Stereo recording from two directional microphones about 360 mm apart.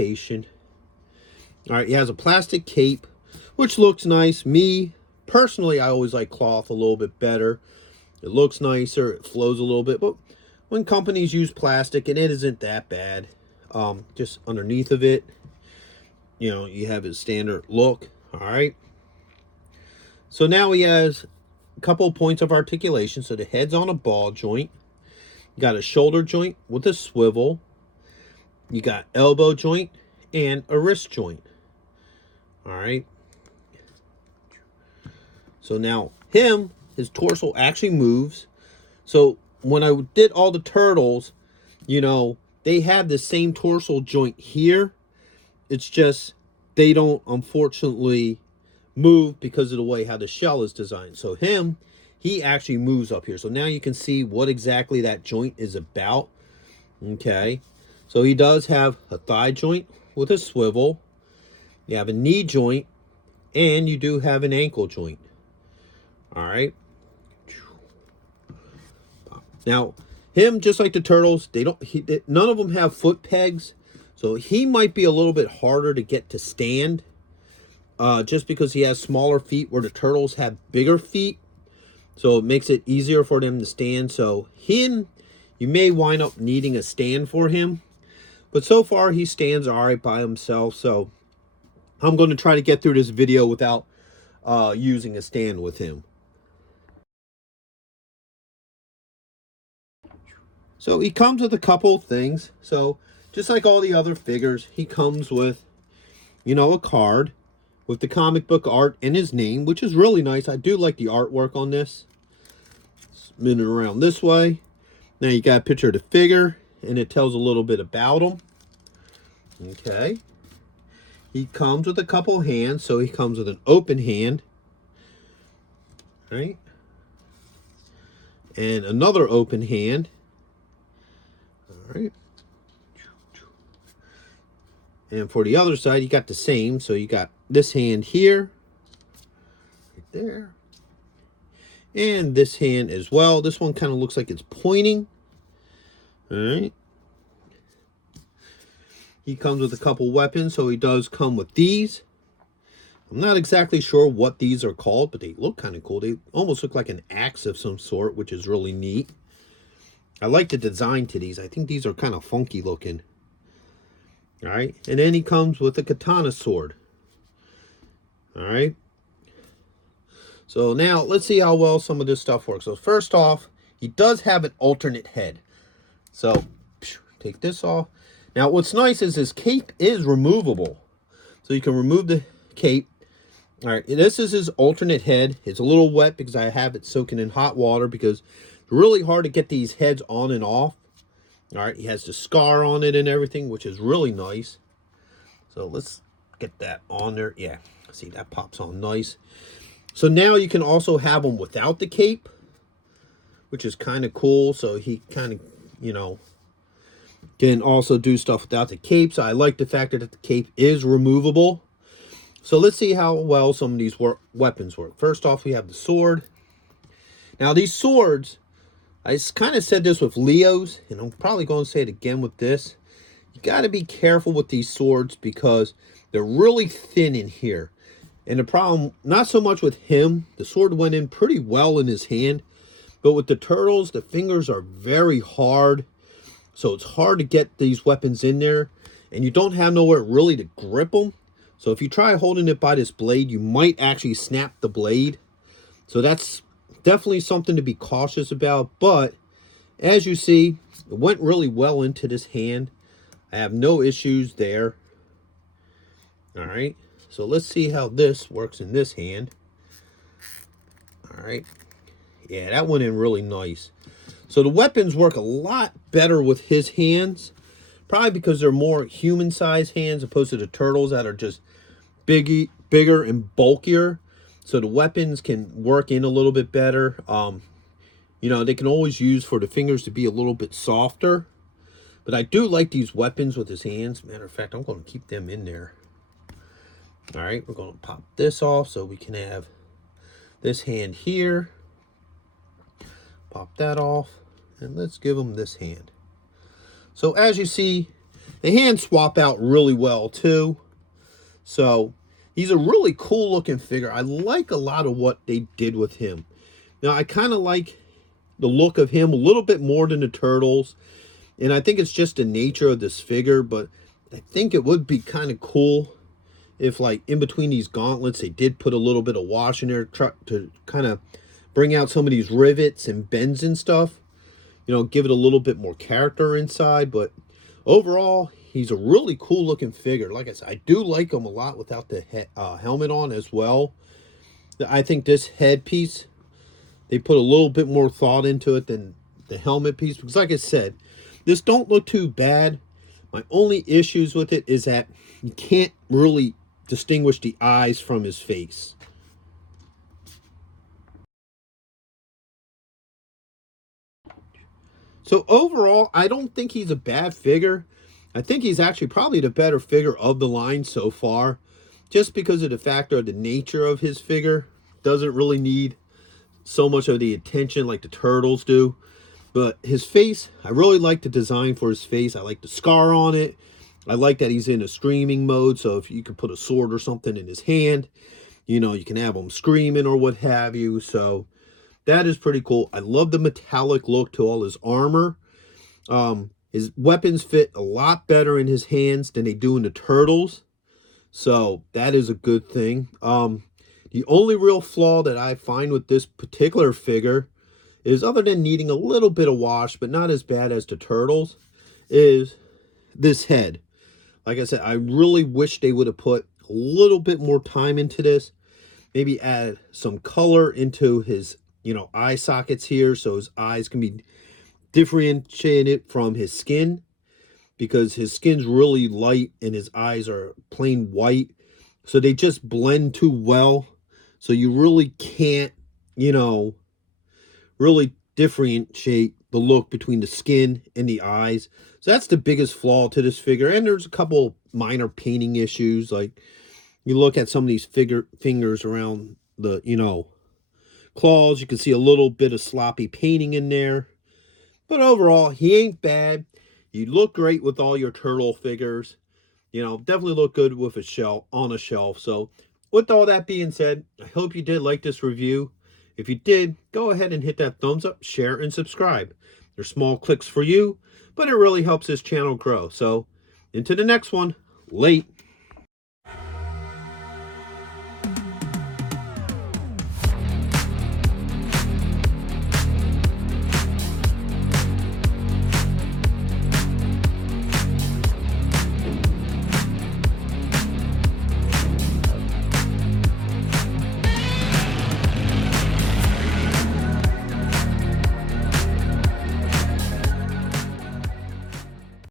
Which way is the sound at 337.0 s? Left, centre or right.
Centre.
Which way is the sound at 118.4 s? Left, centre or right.
Centre.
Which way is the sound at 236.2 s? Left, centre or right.
Centre.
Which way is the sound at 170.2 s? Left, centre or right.
Centre.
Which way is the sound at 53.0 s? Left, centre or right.
Centre.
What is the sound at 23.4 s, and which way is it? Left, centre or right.
Speech, centre.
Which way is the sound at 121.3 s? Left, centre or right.
Left.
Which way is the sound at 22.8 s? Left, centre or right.
Centre.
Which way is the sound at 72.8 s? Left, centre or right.
Centre.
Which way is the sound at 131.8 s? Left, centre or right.
Centre.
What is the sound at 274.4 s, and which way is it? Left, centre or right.
Speech, centre.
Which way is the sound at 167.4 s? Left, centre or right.
Centre.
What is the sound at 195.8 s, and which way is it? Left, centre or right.
Speech, centre.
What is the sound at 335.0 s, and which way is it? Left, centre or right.
Speech, centre.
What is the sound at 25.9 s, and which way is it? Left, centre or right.
Speech, centre.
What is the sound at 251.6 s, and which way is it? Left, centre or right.
Speech, centre.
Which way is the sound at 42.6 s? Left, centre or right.
Centre.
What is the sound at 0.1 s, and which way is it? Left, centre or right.
Speech, centre.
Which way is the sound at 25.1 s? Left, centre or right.
Centre.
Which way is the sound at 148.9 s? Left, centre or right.
Centre.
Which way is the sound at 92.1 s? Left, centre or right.
Centre.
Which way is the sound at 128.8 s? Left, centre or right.
Centre.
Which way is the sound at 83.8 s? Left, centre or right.
Centre.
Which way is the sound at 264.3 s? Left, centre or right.
Centre.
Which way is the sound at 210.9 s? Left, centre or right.
Centre.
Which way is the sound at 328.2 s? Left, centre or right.
Centre.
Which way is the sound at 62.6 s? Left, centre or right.
Left.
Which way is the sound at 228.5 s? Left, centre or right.
Centre.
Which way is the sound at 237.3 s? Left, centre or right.
Centre.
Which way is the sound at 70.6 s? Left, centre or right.
Centre.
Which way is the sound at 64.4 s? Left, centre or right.
Centre.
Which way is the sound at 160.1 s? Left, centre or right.
Centre.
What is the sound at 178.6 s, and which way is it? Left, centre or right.
Speech, centre.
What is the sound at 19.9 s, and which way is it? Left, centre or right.
Speech, centre.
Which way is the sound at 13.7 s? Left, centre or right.
Centre.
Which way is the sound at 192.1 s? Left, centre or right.
Centre.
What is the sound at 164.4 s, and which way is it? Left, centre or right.
Speech, centre.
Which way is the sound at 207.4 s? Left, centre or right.
Centre.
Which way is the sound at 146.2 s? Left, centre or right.
Centre.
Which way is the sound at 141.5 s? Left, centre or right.
Centre.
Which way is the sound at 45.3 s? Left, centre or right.
Centre.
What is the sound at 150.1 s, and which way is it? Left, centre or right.
Speech, centre.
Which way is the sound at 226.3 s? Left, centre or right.
Centre.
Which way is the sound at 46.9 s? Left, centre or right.
Centre.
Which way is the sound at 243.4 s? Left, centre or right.
Centre.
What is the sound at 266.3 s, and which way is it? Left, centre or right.
Speech, centre.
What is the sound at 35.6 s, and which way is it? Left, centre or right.
Speech, centre.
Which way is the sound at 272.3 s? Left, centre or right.
Centre.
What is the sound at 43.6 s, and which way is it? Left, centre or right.
Speech, left.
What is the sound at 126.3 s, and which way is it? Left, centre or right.
Speech, centre.